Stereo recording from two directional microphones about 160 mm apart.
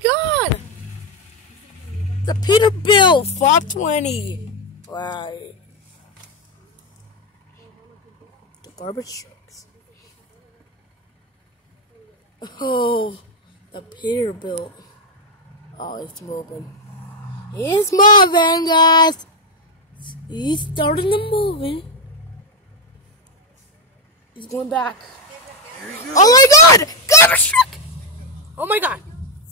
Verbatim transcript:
God! The Peterbilt F O B twenty. Right. The garbage trucks. Oh, the Peterbilt. Oh, it's moving. It's moving, guys. He's starting to move. He's going back. Oh my God! Garbage truck! Oh my God!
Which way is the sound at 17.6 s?
20° left (ahead or behind).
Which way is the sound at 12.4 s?
25° left (ahead or behind).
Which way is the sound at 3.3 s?
50° left (ahead or behind).